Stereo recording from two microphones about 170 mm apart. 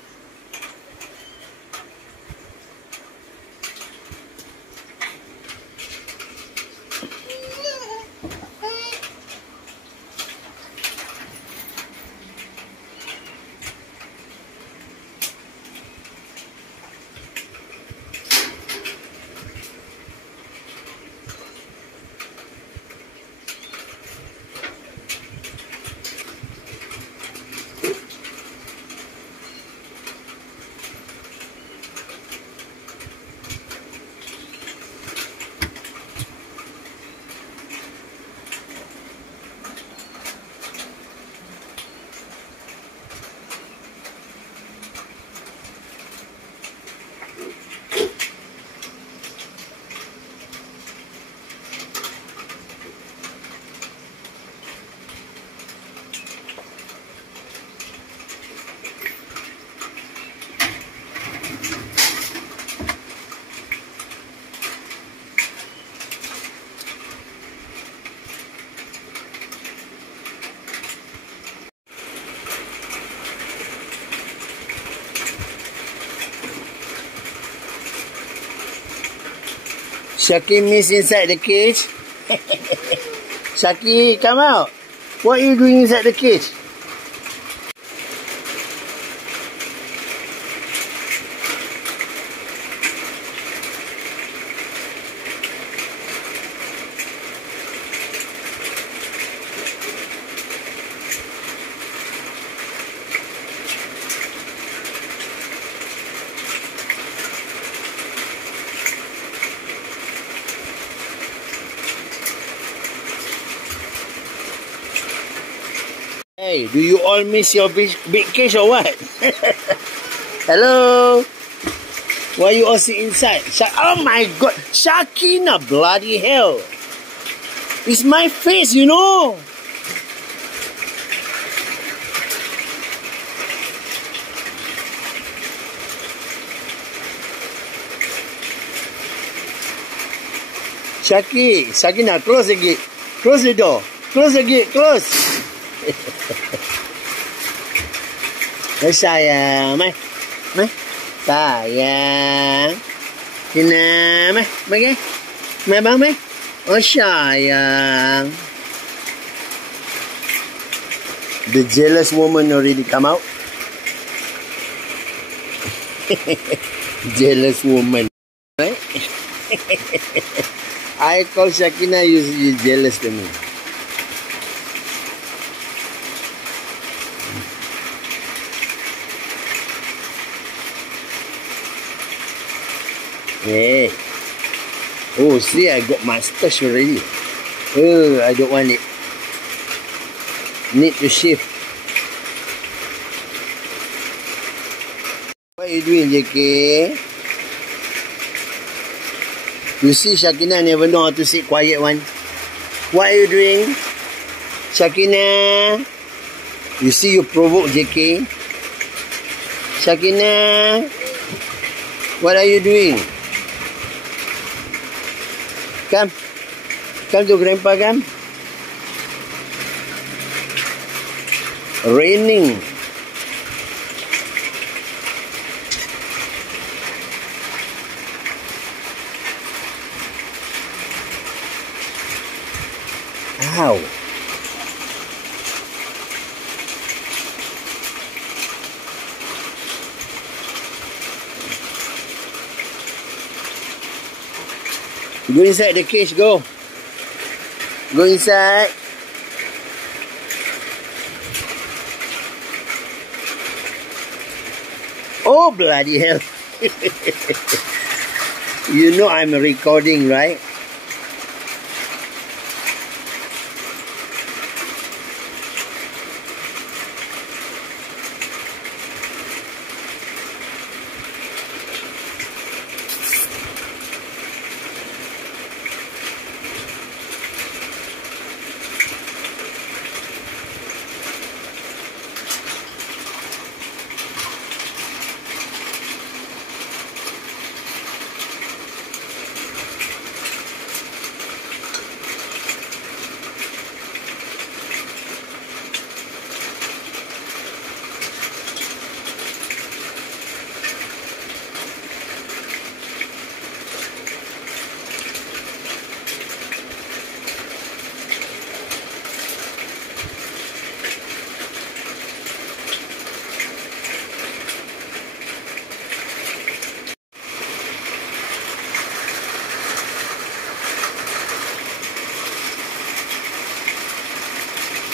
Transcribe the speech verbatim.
Shaki miss inside the cage. Shaki, come out. What are you doing inside the cage? Hey, do you all miss your big, big cage or what? Hello? Why you all sit inside? Sh oh my god, Shakina, bloody hell. It's my face, you know. Shaki, Shakina, close the gate. Close the door. Close the gate, close. Mai sayang, mai, mai, sayang, kena, mai, mai, mai bang, mai, oh sayang. The jealous woman already come out. Jealous woman, right? I call Shakina, you, you jealous to me. Hey. Oh, see, I got mustache already. Oh, I don't want it. Need to shave. What are you doing, J K? You see, Shakina never know how to sit quiet one. What are you doing? Shakina? You see, you provoke J K. Shakina? What are you doing? Come. Come to Grandpa, come. Raining. Ow. Go inside the cage, go. Go inside. Oh, bloody hell. You know I'm recording, right?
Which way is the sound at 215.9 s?
20° left (ahead or behind).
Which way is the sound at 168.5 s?
30° left (ahead or behind).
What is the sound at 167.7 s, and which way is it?
Speech, centre (ahead or behind).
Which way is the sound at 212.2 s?
Centre (ahead or behind).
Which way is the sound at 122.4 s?
40° left (ahead or behind).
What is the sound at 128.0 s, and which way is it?
Speech, 30° left (ahead or behind).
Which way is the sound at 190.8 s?
25° left (ahead or behind).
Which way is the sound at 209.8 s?
5° left (ahead or behind).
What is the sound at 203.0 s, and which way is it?
Speech, 10° left (ahead or behind).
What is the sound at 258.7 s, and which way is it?
Speech, 15° left (ahead or behind).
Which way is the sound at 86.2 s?
15° left (ahead or behind).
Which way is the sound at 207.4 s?
5° left (ahead or behind).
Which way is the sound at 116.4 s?
25° left (ahead or behind).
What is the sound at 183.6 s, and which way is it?
Speech, 25° left (ahead or behind).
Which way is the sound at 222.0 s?
15° left (ahead or behind).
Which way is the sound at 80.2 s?
20° left (ahead or behind).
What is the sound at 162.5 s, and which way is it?
Speech, 15° left (ahead or behind).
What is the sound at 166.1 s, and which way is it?
Speech, centre (ahead or behind).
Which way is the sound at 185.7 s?
30° left (ahead or behind).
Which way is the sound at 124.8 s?
35° left (ahead or behind).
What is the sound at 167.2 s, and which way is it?
Speech, 15° left (ahead or behind).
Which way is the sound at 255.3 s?
20° left (ahead or behind).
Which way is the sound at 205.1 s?
5° left (ahead or behind).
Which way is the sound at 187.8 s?
30° left (ahead or behind).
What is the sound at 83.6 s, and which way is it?
Speech, 20° left (ahead or behind).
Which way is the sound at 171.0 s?
25° left (ahead or behind).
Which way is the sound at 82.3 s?
20° left (ahead or behind).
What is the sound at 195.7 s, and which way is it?
Speech, 15° left (ahead or behind).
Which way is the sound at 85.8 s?
Centre (ahead or behind).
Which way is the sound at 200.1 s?
30° left (ahead or behind).